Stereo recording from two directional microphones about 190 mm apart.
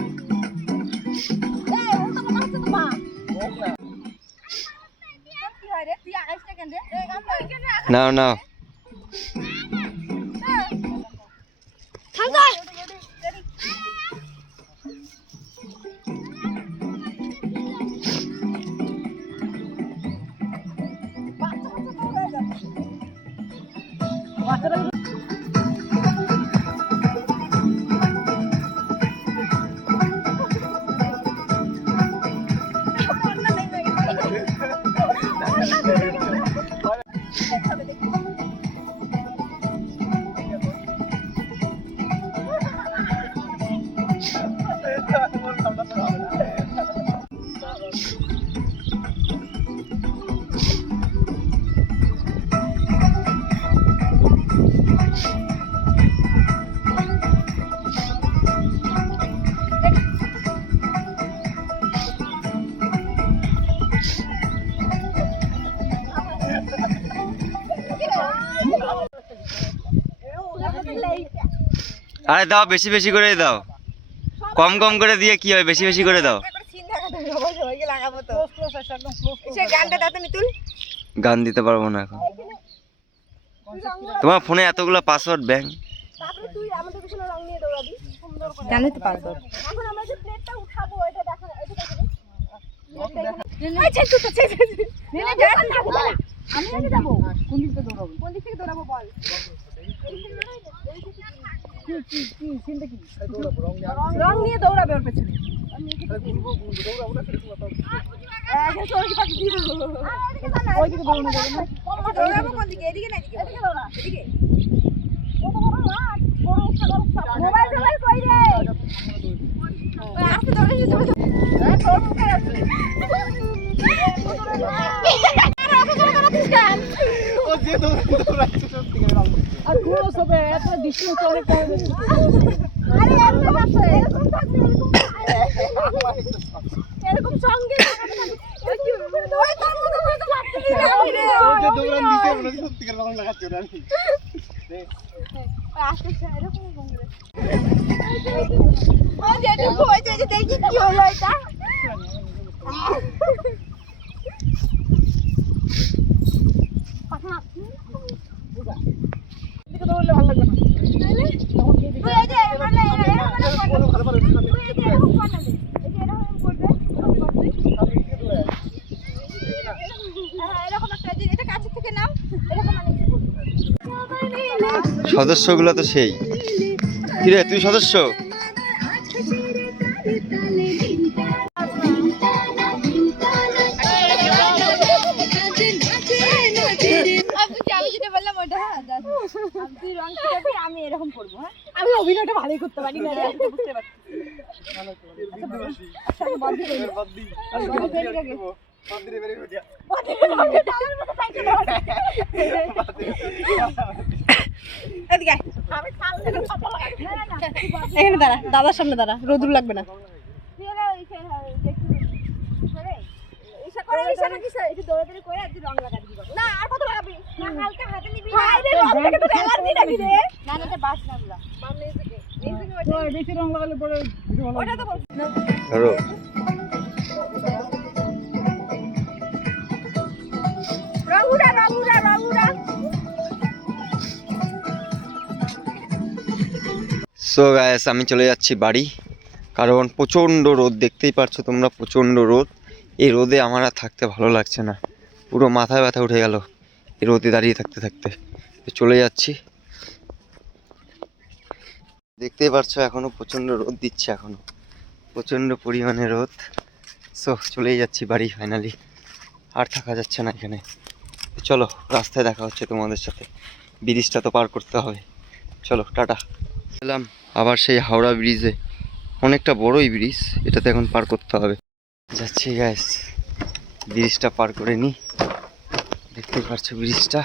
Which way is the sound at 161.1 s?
20° left (ahead or behind).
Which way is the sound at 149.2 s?
35° left (ahead or behind).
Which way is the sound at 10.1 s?
50° left (ahead or behind).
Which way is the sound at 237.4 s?
5° left (ahead or behind).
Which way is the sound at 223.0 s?
25° left (ahead or behind).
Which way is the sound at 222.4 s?
10° left (ahead or behind).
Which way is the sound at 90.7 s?
5° left (ahead or behind).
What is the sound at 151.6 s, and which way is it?
Bow-wow, 50° left (ahead or behind).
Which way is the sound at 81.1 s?
5° left (ahead or behind).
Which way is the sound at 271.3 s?
5° left (ahead or behind).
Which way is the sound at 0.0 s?
65° left (ahead or behind).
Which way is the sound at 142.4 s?
60° left (ahead or behind).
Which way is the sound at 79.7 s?
45° left (ahead or behind).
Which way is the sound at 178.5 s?
25° right (ahead or behind).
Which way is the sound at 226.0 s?
45° left (ahead or behind).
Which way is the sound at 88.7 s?
45° left (ahead or behind).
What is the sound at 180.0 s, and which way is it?
Music, 45° right (ahead or behind).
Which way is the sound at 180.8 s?
30° right (ahead or behind).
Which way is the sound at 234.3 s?
30° left (ahead or behind).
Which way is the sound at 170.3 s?
10° left (ahead or behind).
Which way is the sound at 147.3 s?
50° left (ahead or behind).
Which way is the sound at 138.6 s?
20° left (ahead or behind).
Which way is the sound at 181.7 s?
50° left (ahead or behind).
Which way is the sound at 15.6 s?
45° left (ahead or behind).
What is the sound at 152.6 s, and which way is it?
Dog, 5° left (ahead or behind).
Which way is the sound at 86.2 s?
25° left (ahead or behind).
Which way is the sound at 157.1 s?
Centre (ahead or behind).